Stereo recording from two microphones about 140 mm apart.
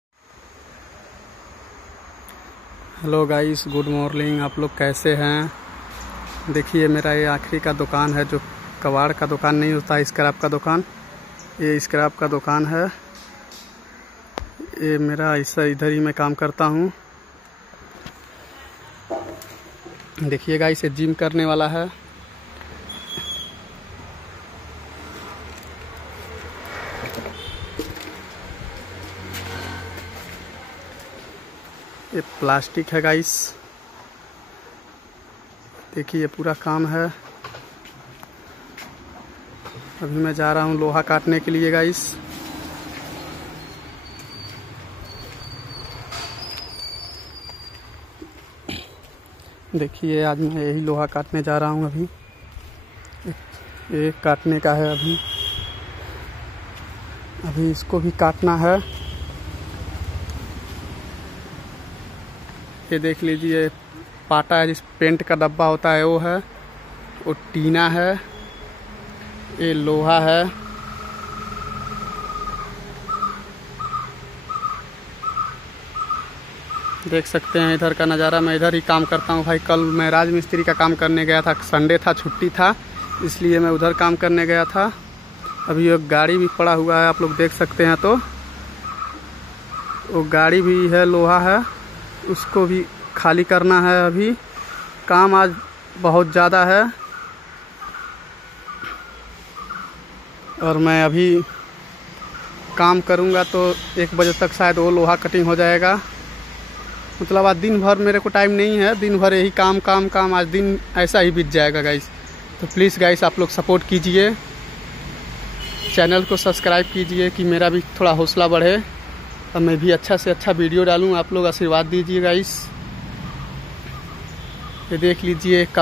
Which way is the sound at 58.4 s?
10° right (ahead or behind).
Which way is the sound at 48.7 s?
45° right (ahead or behind).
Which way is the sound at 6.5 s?
15° left (ahead or behind).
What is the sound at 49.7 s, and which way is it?
Speech, 35° right (ahead or behind).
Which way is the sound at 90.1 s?
15° left (ahead or behind).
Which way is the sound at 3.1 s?
15° left (ahead or behind).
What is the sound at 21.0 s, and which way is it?
Speech, 5° left (ahead or behind).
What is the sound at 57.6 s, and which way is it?
Speech, 20° right (ahead or behind).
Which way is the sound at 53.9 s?
15° right (ahead or behind).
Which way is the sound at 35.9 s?
10° left (ahead or behind).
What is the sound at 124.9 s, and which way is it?
Speech, 10° left (ahead or behind).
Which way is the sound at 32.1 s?
15° left (ahead or behind).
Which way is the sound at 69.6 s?
5° left (ahead or behind).